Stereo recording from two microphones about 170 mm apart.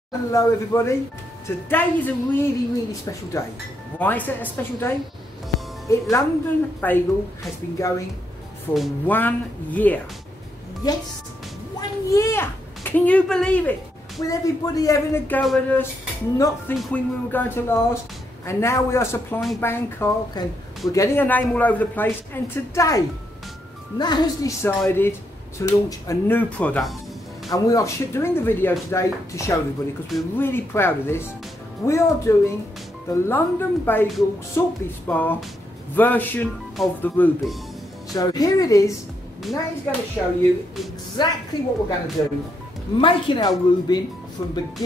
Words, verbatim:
Hello everybody, today is a really really special day. Why is it a special day? It London Bagel has been going for one year. Yes, one year! Can you believe it? With everybody having a go at us, not thinking we were going to last, and now we are supplying Bangkok and we're getting a name all over the place, and today Nat has decided to launch a new product. And we are doing the video today to show everybody because we're really proud of this. We are doing the London Bagel Salt Beef Bar version of the Ruby. So here it is. Nat is going to show you exactly what we're going to do, making our Ruby from beginning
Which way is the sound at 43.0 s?
30° left (ahead or behind).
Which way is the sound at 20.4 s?
25° left (ahead or behind).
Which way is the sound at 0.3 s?
15° left (ahead or behind).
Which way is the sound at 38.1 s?
20° left (ahead or behind).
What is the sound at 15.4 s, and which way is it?
Speech, centre (ahead or behind).